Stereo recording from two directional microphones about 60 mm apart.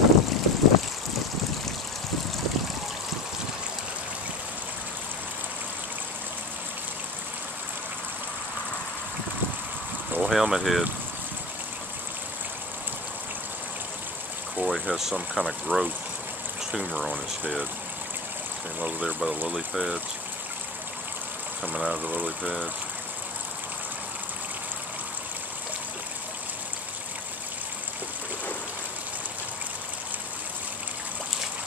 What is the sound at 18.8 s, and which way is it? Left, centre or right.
Speech, right.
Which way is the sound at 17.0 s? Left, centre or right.
Centre.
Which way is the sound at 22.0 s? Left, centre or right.
Right.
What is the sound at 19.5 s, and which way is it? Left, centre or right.
Speech, centre.